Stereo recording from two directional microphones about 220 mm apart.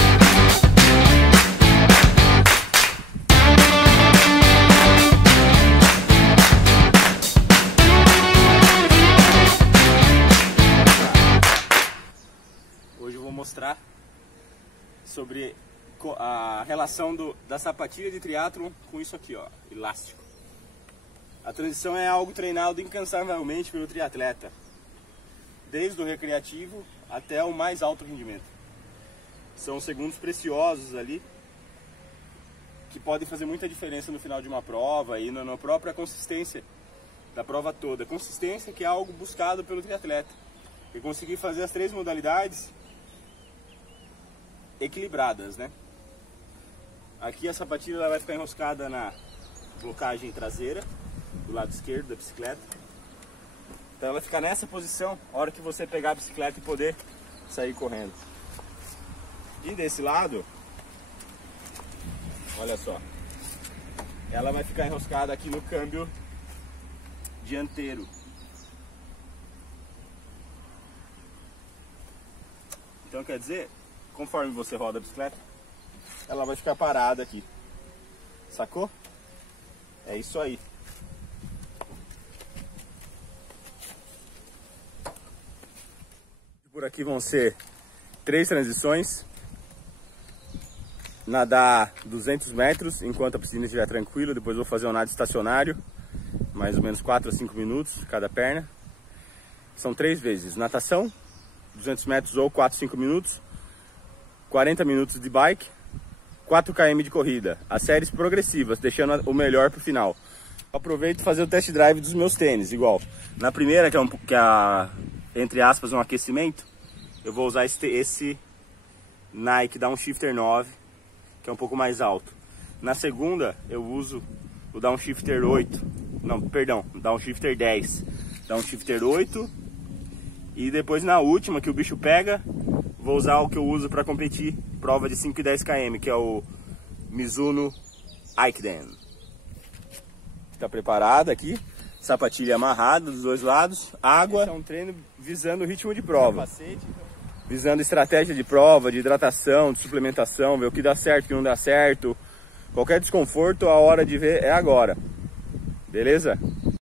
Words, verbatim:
Hoje eu vou mostrar sobre a relação do, da sapatilha de triatlon com isso aqui, ó, elástico. A transição é algo treinado incansavelmente pelo triatleta, desde o recreativo até o mais alto rendimento. São segundos preciosos ali, que podem fazer muita diferença no final de uma prova e na própria consistência da prova toda. Consistência que é algo buscado pelo triatleta, e conseguir fazer as três modalidades equilibradas, né? Aqui a sapatilha ela vai ficar enroscada na blocagem traseira, do lado esquerdo da bicicleta. Então ela fica nessa posição, a hora que você pegar a bicicleta e poder sair correndo. E desse lado, olha só, ela vai ficar enroscada aqui no câmbio dianteiro. Então quer dizer, conforme você roda a bicicleta, ela vai ficar parada aqui. Sacou? É isso aí. Por aqui vão ser três transições. Nadar duzentos metros enquanto a piscina estiver tranquila. Depois vou fazer um nado estacionário, mais ou menos quatro a cinco minutos cada perna. São três vezes natação, duzentos metros ou quatro a cinco minutos, quarenta minutos de bike, quatro quilômetros de corrida. As séries progressivas, deixando o melhor para o final. Aproveito fazer o test drive dos meus tênis, igual. Na primeira, que é, um, que é a, entre aspas, um aquecimento, eu vou usar esse, esse Nike Downshifter nove, que é um pouco mais alto. Na segunda, eu uso o Downshifter oito, não, perdão, Downshifter dez. Downshifter oito. E depois na última, que o bicho pega, vou usar o que eu uso para competir, prova de cinco e dez quilômetros, que é o Mizuno Aikiden. Está preparada aqui, sapatilha amarrada dos dois lados, água. Esse é um treino visando o ritmo de prova, visando estratégia de prova, de hidratação, de suplementação, ver o que dá certo, o que não dá certo. Qualquer desconforto, a hora de ver é agora. Beleza?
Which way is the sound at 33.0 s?
15° left (ahead or behind).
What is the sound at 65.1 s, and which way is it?
Speech, 20° left (ahead or behind).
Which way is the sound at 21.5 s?
20° left (ahead or behind).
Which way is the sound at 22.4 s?
20° left (ahead or behind).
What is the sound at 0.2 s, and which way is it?
Music, centre (ahead or behind).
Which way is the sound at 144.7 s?
10° right (ahead or behind).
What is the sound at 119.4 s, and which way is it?
Speech, 10° right (ahead or behind).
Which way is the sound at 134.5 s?
10° right (ahead or behind).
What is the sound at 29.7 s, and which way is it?
Speech, 15° left (ahead or behind).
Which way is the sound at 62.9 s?
25° left (ahead or behind).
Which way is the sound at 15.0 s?
20° left (ahead or behind).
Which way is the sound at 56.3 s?
10° left (ahead or behind).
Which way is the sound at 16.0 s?
15° left (ahead or behind).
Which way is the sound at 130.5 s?
10° right (ahead or behind).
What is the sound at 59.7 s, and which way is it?
Speech, 35° left (ahead or behind).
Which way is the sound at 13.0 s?
15° left (ahead or behind).